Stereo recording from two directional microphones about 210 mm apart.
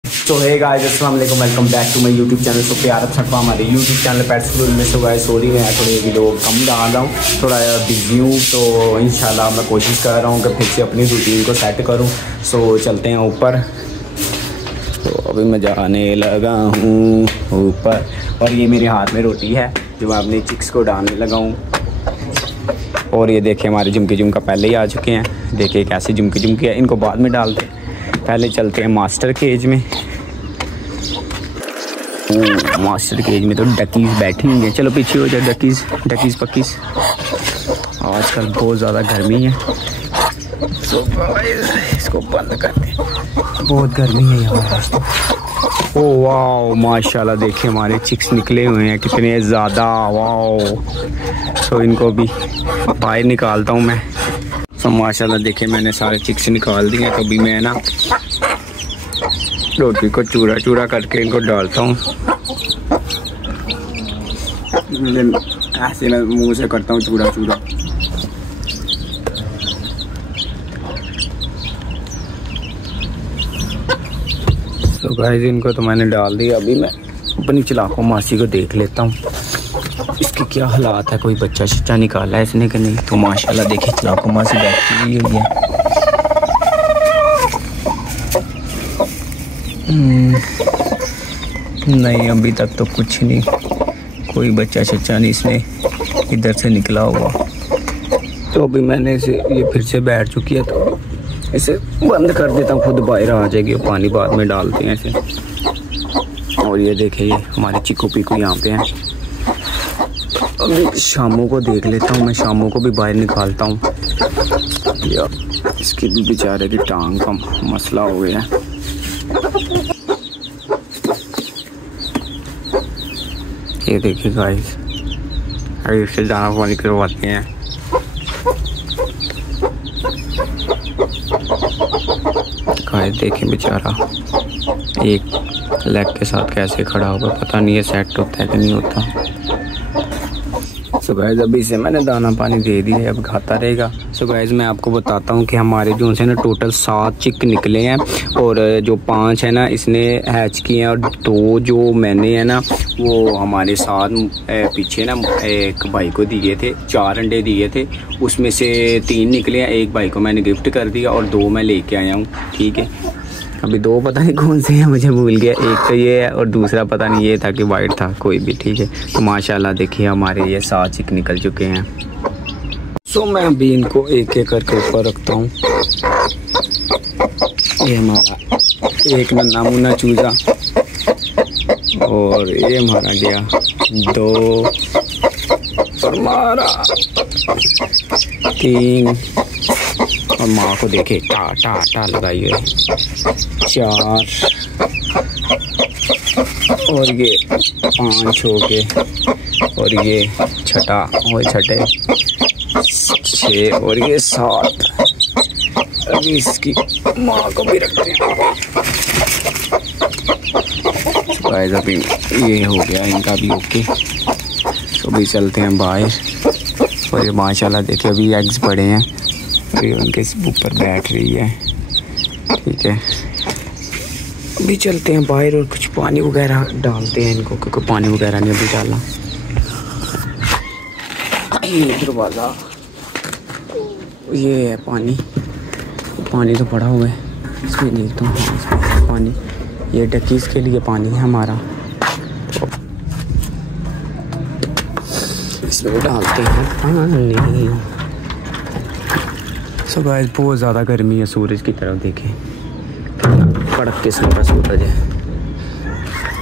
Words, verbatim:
सो hey guys अस्सलाम वालेकुम, welcome back to my YouTube channel. सो प्यार छठवा हमारे यूट्यूब चैनल पेट्स ग्लूल में। सो गाइस सॉरी मैं थोड़े वीडियो कम डाल रहा हूँ, थोड़ा बिजी हूँ, तो इंशाल्लाह मैं कोशिश कर रहा हूँ कि फिर से अपनी रूटीन को सेट करूँ। सो चलते हैं ऊपर। तो अभी मैं जाने लगा हूँ ऊपर, और ये मेरे हाथ में रोटी है जो मैं अपने चिक्स को डालने लगा हूँ। और ये देखें हमारे झुमके झुमका पहले ही आ चुके हैं। देखिए कैसे झुमके झुमके हैं, इनको बाद में डालते हैं। पहले चलते हैं मास्टर केज में। ओ, मास्टर केज में तो डकीज़ बैठी हुई हैं। चलो पीछे हो जाए डकीज़ डकीज़ पक्कीज़। आजकल बहुत ज़्यादा गर्मी है, तो इसको बंद करते हैं, बहुत गर्मी है यहाँ। ओ वाह माशाल्लाह, देखिए हमारे चिक्स निकले हुए हैं कितने ज़्यादा, वाह। तो इनको भी बाहर निकालता हूँ मैं। तो माशाल्लाह देखिए मैंने सारे चिक्स निकाल दिए। कभी मैं ना रोटी को चूरा चूरा करके इनको डालता हूँ, ऐसे मैं मुँह से करता हूँ चूरा चूरा। तो गाइस इनको तो मैंने डाल दिया। अभी मैं अपनी चिलाको मासी को देख लेता हूँ, इसके क्या हालात है, कोई बच्चा शच्चा निकाला है इसने कि नहीं। तो माशाल्लाह देखिए चिलाको मासी बैठी हुई है। नहीं अभी तक तो कुछ नहीं, कोई बच्चा शच्चा नहीं इसने इधर से निकला हुआ। तो अभी मैंने इसे, ये फिर से बैठ चुकी है, तो इसे बंद कर देता हूँ, खुद बाहर आ जाएगी। पानी बाद में डालते हैं इसे। और ये देखिए ये हमारे चिकू पीकू यहाँ पे हैं। अभी शामों को देख लेता हूँ मैं, शामों को भी बाहर निकालता हूँ। यार इसकी भी बेचारे की टांग का मसला हो गया है। ये देखिए गाइस, अभी इससे दाना पानी करवाते हैं। गाइस देखिए बेचारा एक लेग के साथ कैसे खड़ा होगा, पता नहीं है सेट होता है कि नहीं होता। सो गाइस अभी इसे मैंने दाना पानी दे दिया है, अब खाता रहेगा। सो गाइस मैं आपको बताता हूँ कि हमारे जो से ना टोटल सात चिक निकले हैं, और जो पांच है ना इसने हैच किए हैं, और दो जो मैंने है ना वो हमारे साथ पीछे ना एक भाई को दिए थे, चार अंडे दिए थे, उसमें से तीन निकले हैं। एक भाई को मैंने गिफ्ट कर दिया और दो मैं लेके आया हूँ, ठीक है। अभी दो पता नहीं कौन से हैं, मुझे भूल गया। एक तो ये है और दूसरा पता नहीं ये था कि वाइट था, कोई भी, ठीक है। तो माशाल्लाह देखिए हमारे ये सात चिक निकल चुके हैं। सो मैं अभी इनको एक एक करके ऊपर रखता हूँ। ये हमारा एक नन्हा मुन्ना चूजा, और ये हमारा गया दो, और हमारा तीन, और माँ को देखे टा टा टा लगाई है चार, और ये पाँच हो गए, और ये छठा और छठे छः, और ये सात। अभी इसकी माँ को भी रखते हैं। गाइस अभी ये हो गया इनका भी ओके। तो अभी चलते हैं बाहर। और ये माशाल्लाह देखिए अभी एग्स पड़े हैं, ये उनके ऊपर बैठ रही है, ठीक है। अभी चलते हैं बाहर और कुछ पानी वगैरह डालते हैं इनको, क्योंकि पानी वगैरह नहीं अभी डालना। ये दरवाज़ा, ये है पानी, पानी तो पड़ा हुआ है इसमें, देखता हूँ इसमें पानी। ये डकीज़ के लिए पानी है हमारा, तो इसमें डालते हैं पानी। सो गाइस बहुत ज़्यादा गर्मी है, सूरज की तरफ देखें, कड़क किस्म का सूरज है।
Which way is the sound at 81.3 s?
20° right (ahead or behind).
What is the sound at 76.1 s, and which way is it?
Speech, 20° left (ahead or behind).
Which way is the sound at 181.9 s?
30° left (ahead or behind).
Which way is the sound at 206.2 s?
35° left (ahead or behind).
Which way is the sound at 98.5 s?
5° left (ahead or behind).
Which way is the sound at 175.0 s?
30° left (ahead or behind).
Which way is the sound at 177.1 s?
15° left (ahead or behind).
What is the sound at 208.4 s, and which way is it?
Chicken, 35° left (ahead or behind).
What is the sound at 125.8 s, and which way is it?
Speech, 10° right (ahead or behind).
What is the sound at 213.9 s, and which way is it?
Chicken, 15° left (ahead or behind).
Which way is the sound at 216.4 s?
10° left (ahead or behind).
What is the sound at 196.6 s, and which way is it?
Speech, 30° left (ahead or behind).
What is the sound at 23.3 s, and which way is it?
Speech, 5° left (ahead or behind).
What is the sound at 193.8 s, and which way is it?
Speech, 35° left (ahead or behind).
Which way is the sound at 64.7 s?
20° left (ahead or behind).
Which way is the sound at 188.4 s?
Centre (ahead or behind).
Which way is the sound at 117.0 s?
50° right (ahead or behind).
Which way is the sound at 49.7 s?
15° left (ahead or behind).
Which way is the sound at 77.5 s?
5° right (ahead or behind).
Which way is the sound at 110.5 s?
20° right (ahead or behind).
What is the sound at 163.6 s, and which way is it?
Speech, 20° right (ahead or behind).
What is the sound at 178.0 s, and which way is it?
Speech, 30° left (ahead or behind).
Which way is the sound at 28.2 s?
5° right (ahead or behind).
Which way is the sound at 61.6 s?
10° right (ahead or behind).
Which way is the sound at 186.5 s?
20° left (ahead or behind).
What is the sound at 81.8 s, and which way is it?
Speech, 5° right (ahead or behind).